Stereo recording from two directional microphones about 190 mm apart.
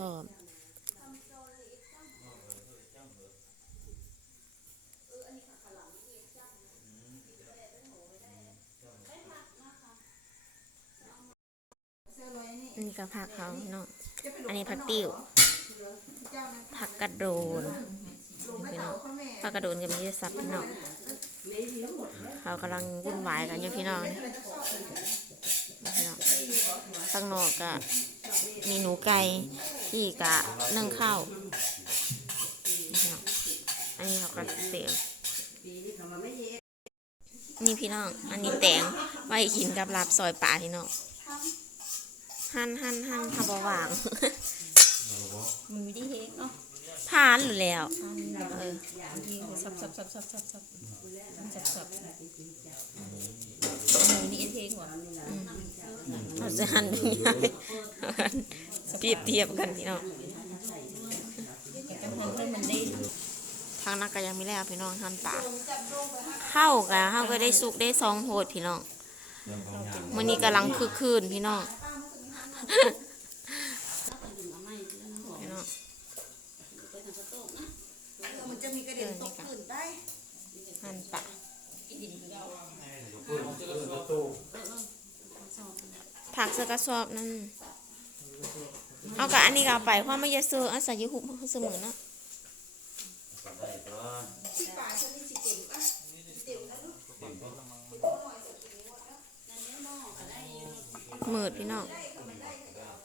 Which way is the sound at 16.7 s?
5° right (ahead or behind).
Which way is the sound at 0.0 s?
35° right (ahead or behind).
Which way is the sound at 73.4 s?
Centre (ahead or behind).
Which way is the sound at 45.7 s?
30° right (ahead or behind).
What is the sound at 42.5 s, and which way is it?
A woman's voice, 5° right (ahead or behind).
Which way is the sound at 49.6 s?
30° right (ahead or behind).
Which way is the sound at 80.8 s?
5° left (ahead or behind).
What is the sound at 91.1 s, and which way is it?
Speech, 15° left (ahead or behind).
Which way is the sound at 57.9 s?
5° right (ahead or behind).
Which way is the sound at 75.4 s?
Centre (ahead or behind).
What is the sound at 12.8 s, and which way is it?
Speech, 10° right (ahead or behind).